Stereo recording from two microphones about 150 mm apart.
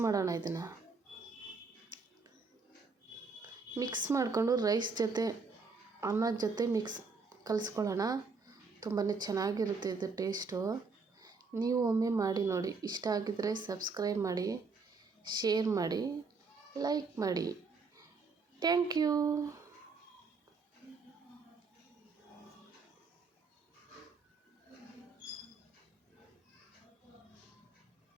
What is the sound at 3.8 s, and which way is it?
A woman's voice, 30° right (ahead or behind).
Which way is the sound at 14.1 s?
25° right (ahead or behind).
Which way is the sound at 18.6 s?
25° right (ahead or behind).